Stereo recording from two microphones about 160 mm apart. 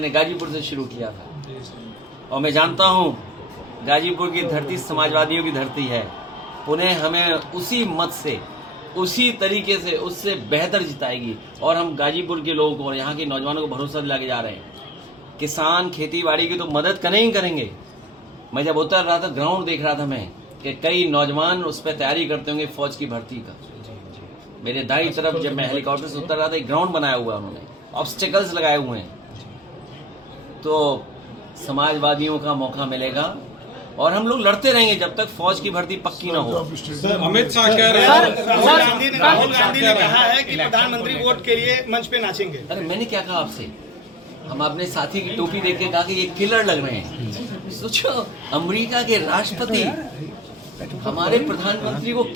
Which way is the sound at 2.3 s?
25° right (ahead or behind).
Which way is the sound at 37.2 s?
75° right (ahead or behind).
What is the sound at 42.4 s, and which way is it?
A man's voice, 90° right.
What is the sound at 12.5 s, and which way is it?
A man's voice, 35° right (ahead or behind).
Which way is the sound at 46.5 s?
20° right (ahead or behind).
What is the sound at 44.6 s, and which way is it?
A woman's voice, 30° right (ahead or behind).